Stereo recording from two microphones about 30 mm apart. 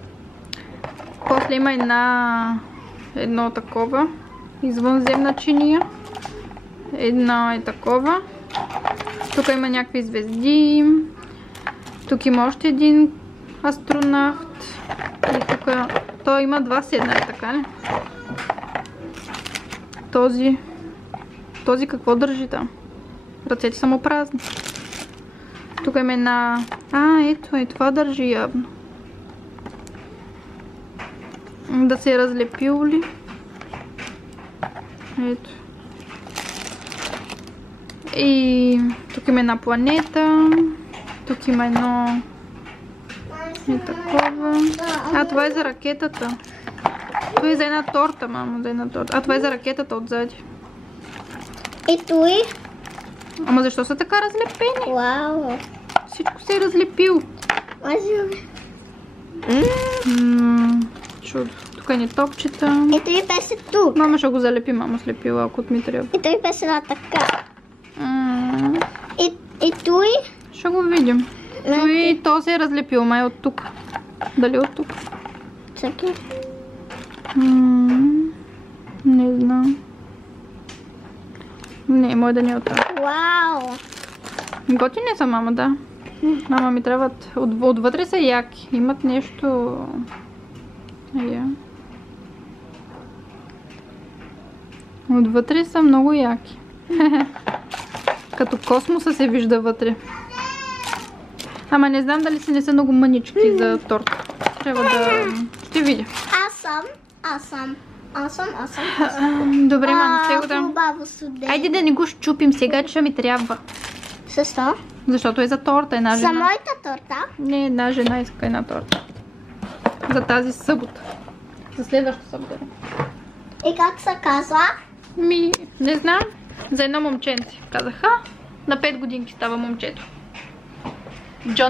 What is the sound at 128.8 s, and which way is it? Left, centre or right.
A child's voice, centre.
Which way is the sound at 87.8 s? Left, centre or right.
Centre.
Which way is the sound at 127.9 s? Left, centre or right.
Centre.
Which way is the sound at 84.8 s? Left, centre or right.
Centre.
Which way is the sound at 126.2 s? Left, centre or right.
Right.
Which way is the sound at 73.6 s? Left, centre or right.
Centre.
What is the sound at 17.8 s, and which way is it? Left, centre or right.
Music, centre.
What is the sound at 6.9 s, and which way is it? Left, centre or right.
Speech, left.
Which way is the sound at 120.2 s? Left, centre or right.
Centre.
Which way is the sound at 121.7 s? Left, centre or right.
Centre.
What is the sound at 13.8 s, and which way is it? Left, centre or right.
Speech, centre.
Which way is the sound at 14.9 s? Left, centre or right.
Centre.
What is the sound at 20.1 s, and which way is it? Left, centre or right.
Speech, left.